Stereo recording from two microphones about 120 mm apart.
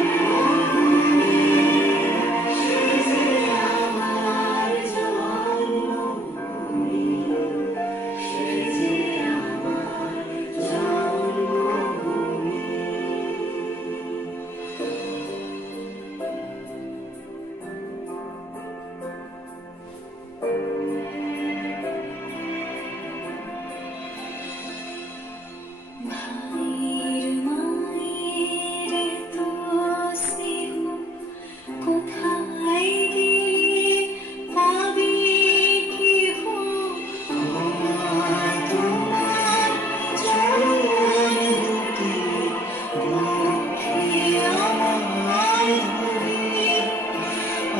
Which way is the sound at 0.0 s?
20° left (ahead or behind).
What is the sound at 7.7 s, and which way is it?
Music, 20° left (ahead or behind).